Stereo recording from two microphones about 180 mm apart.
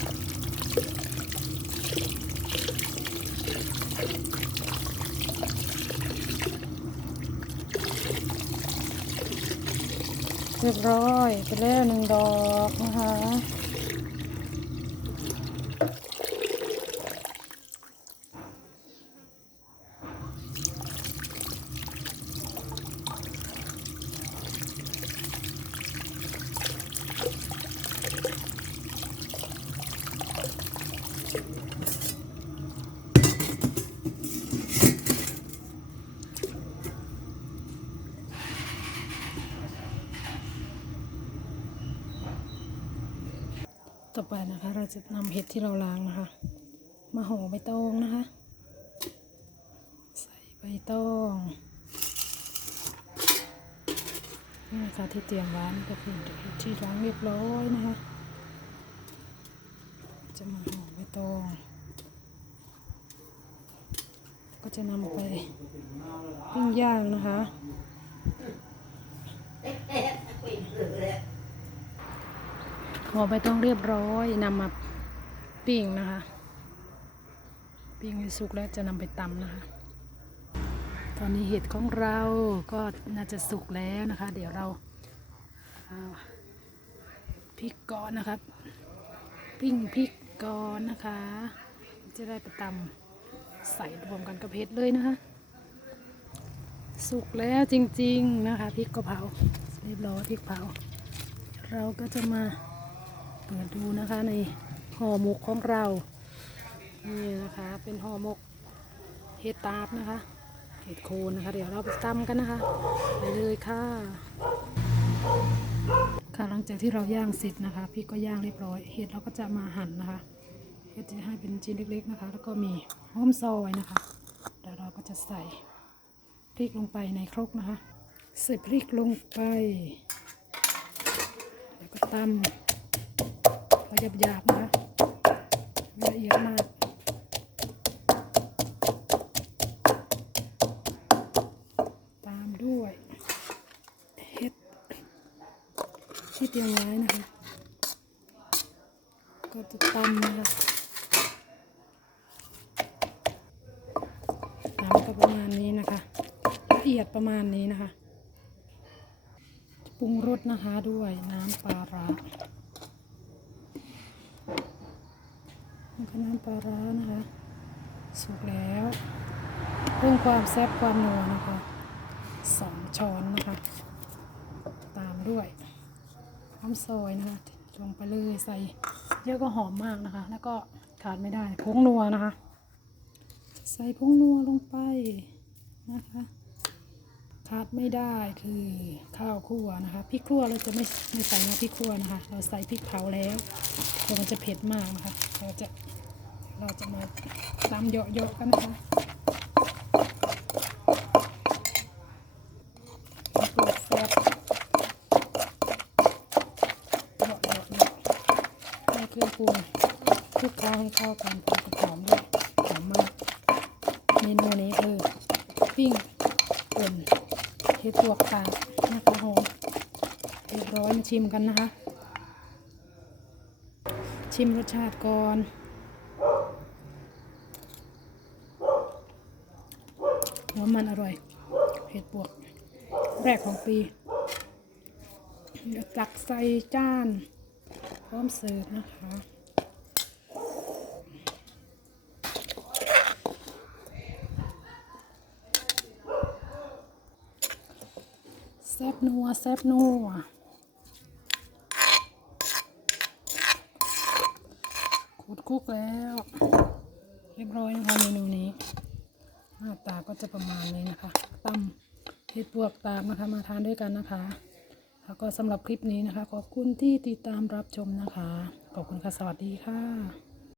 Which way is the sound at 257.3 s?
40° left (ahead or behind).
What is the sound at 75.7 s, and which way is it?
Speech, 5° left (ahead or behind).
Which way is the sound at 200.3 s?
10° right (ahead or behind).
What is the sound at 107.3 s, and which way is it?
Speech, centre (ahead or behind).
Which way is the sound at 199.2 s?
5° left (ahead or behind).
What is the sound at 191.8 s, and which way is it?
Speech, 35° left (ahead or behind).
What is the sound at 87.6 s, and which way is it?
Speech, centre (ahead or behind).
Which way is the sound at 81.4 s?
5° left (ahead or behind).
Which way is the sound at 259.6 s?
30° left (ahead or behind).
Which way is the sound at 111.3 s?
Centre (ahead or behind).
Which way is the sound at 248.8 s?
30° left (ahead or behind).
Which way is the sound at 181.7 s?
Centre (ahead or behind).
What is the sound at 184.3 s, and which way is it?
Speech, 50° left (ahead or behind).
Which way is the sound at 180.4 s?
5° right (ahead or behind).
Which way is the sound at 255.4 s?
30° left (ahead or behind).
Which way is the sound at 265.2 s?
30° left (ahead or behind).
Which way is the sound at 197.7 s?
50° left (ahead or behind).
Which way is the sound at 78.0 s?
5° left (ahead or behind).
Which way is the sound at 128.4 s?
55° left (ahead or behind).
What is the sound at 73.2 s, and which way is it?
Speech, 5° left (ahead or behind).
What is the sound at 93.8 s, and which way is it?
Speech, 5° left (ahead or behind).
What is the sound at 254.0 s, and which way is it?
Cutlery, 15° right (ahead or behind).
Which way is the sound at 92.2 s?
5° left (ahead or behind).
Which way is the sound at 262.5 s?
35° left (ahead or behind).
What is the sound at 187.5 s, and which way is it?
Speech, 45° left (ahead or behind).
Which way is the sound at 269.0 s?
30° left (ahead or behind).